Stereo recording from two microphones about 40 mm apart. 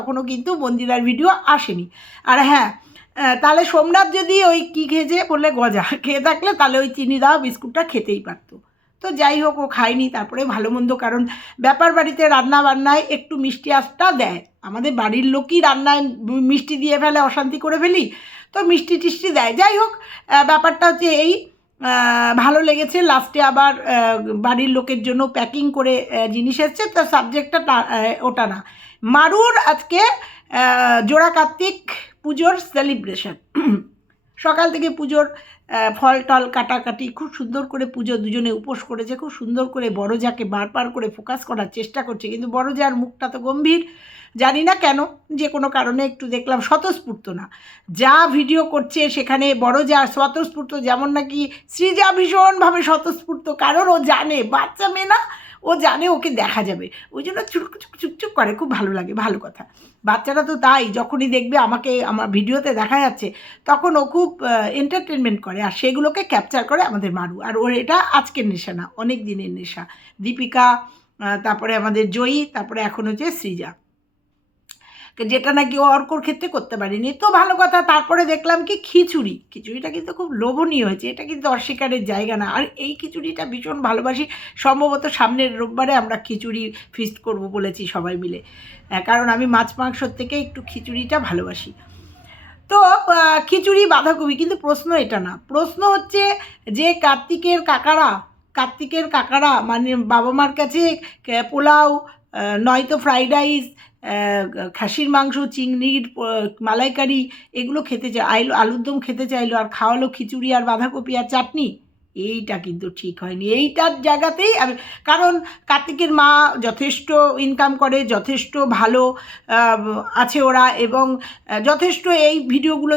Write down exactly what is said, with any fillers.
তখনও কিন্তু মন্দিরার ভিডিও আসেনি। আর হ্যাঁ, তাহলে সোমনাথ যদি ওই কী খেয়েছে বললে গজা খেয়ে থাকলে তাহলে ওই চিনি দেওয়া বিস্কুটটা খেতেই পারতো। তো যাই হোক, ও খায়নি। তারপরে ভালো মন্দ, কারণ ব্যাপার বাড়িতে রান্না বান্নায় একটু মিষ্টি আঁচটা দেয়। আমাদের বাড়ির লোকই রান্নায় মিষ্টি দিয়ে ফেলে, অশান্তি করে ফেলি, তো মিষ্টি টিষ্টি দেয়। যাই হোক, ব্যাপারটা হচ্ছে এই ভালো লেগেছে। লাস্টে আবার বাড়ির লোকের জন্য প্যাকিং করে জিনিস এসছে। তো সাবজেক্টটা ওটা না, মারুর আজকে জোড়া কার্তিক পুজোর সেলিব্রেশন। সকাল থেকে পুজোর ফল টল কাটাকাটি, খুব সুন্দর করে পুজো দুজনে উপোস করেছে, খুব সুন্দর করে বড়জাকে বারবার করে ফোকাস করার চেষ্টা করছে, কিন্তু বড়জার মুখটা তো গম্ভীর, জানি না কেন, যে কোনো কারণে একটু দেখলাম স্বতঃস্ফূর্ত না। যা ভিডিও করছে সেখানে বড়জা স্বতঃস্ফূর্ত, যেমন নাকি শ্রীজা ভীষণভাবে স্বতঃস্ফূর্ত, কারণ ও জানে বাচ্চা মেয়ে না, ও জানে ওকে দেখা যাবে, ওই জন্য চুপ চুপ চুপচুপ করে, খুব ভালো লাগে। ভালো কথা, বাচ্চারা তো তাই, যখনই দেখবে আমাকে আমার ভিডিওতে দেখা যাচ্ছে তখন ও খুব এন্টারটেনমেন্ট করে, আর সেগুলোকে ক্যাপচার করে আমাদের মারু। আর ওর এটা আজকের নেশা না, অনেক দিনের নেশা। দীপিকা, তারপরে আমাদের জয়ী, তারপরে এখন হচ্ছে সৃজা, যেটা নাকি ও অর্কর ক্ষেত্রে করতে পারিনি। তো ভালো কথা। তারপরে দেখলাম কি খিচুড়ি, খিচুড়িটা কিন্তু খুব লোভনীয় হয়েছে, এটা কিন্তু অস্বীকারের জায়গা না। আর এই খিচুড়িটা ভীষণ ভালোবাসি। সম্ভবত সামনের রোববারে আমরা খিচুড়ি ফিস্ট করব বলেছি সবাই মিলে, কারণ আমি মাছ মাংসর থেকে একটু খিচুড়িটা ভালোবাসি। তো খিচুড়ি বাঁধাকপি, কিন্তু প্রশ্ন এটা না, প্রশ্ন হচ্ছে যে কার্তিকের কাকারা কার্তিকের কাকারা মানে বাবা মার কাছে পোলাও নয়তো ফ্রাইড রাইস, খাসির মাংস, চিংড়ির মালাইকারি এগুলো খেতে চাই, আইলো আলুর দম খেতে চাইলো, আর খাওয়ালো খিচুড়ি আর বাঁধাকপি আর চাটনি। এইটা কিন্তু ঠিক হয়নি। এইটার জায়গাতেই আমি, কারণ কার্তিকের মা যথেষ্ট ইনকাম করে, যথেষ্ট ভালো আছে ওরা, এবং যথেষ্ট এই ভিডিওগুলো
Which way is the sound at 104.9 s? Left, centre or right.
Left.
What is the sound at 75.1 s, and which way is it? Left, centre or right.
Speech, left.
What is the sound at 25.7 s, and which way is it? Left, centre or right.
A woman's voice, left.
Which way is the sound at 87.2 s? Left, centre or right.
Left.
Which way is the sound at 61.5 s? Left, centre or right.
Left.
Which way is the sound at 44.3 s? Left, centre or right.
Centre.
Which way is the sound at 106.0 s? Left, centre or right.
Left.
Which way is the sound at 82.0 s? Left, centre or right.
Left.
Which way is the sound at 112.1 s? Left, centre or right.
Left.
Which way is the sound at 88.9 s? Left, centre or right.
Left.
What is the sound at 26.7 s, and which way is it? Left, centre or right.
A woman's voice, left.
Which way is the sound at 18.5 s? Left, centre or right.
Left.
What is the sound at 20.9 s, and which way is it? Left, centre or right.
A woman's voice, left.